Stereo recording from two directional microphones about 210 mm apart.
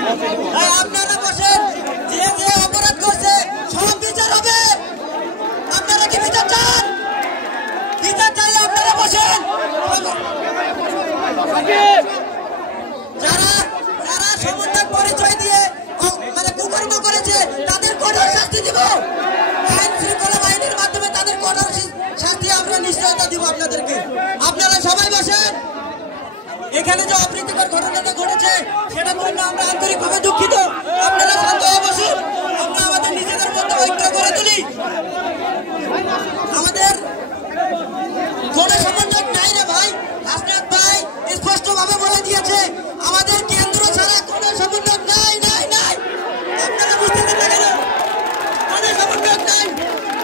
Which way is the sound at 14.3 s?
50° left (ahead or behind).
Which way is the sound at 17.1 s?
50° left (ahead or behind).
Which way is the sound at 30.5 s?
30° right (ahead or behind).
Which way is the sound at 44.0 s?
15° right (ahead or behind).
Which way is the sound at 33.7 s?
5° right (ahead or behind).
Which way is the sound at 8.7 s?
45° right (ahead or behind).